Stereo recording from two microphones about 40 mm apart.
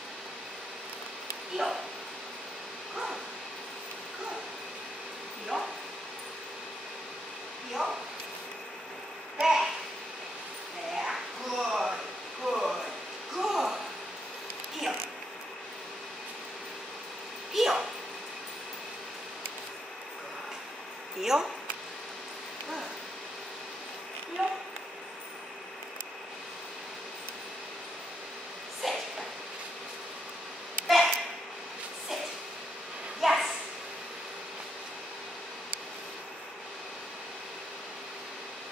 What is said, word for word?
Yo. Good. Good. Yo. Yo. Back. Back. Good. Good. Good. Heel. Heel. Good. Heel. Good. Heel. Sit. Back. Sit. Yes.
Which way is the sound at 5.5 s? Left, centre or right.
Centre.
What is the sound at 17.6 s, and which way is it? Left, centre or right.
Dog, centre.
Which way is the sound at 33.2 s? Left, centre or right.
Centre.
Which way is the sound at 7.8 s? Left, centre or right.
Right.